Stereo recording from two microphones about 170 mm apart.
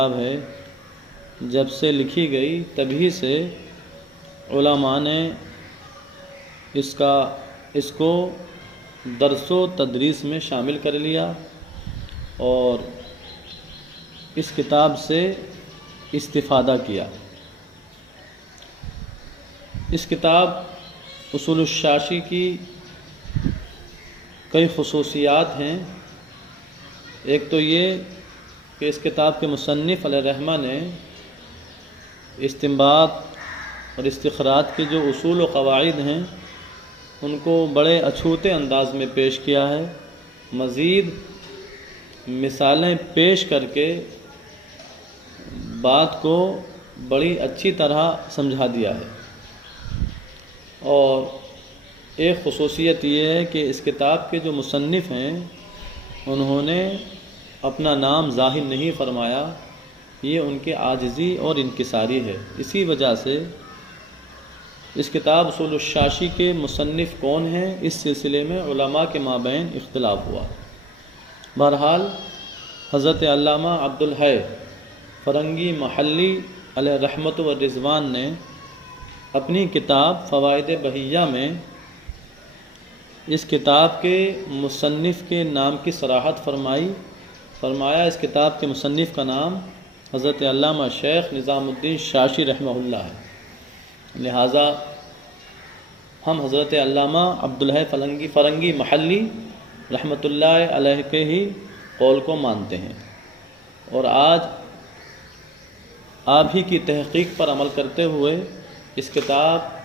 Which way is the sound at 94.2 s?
45° right (ahead or behind).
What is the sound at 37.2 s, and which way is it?
Speech, 40° right (ahead or behind).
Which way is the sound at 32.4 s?
40° right (ahead or behind).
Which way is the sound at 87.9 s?
45° right (ahead or behind).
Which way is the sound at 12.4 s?
40° right (ahead or behind).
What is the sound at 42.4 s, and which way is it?
Speech, 45° right (ahead or behind).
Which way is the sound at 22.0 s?
45° right (ahead or behind).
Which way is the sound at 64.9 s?
40° right (ahead or behind).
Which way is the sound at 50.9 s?
45° right (ahead or behind).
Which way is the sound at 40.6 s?
45° right (ahead or behind).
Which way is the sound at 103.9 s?
40° right (ahead or behind).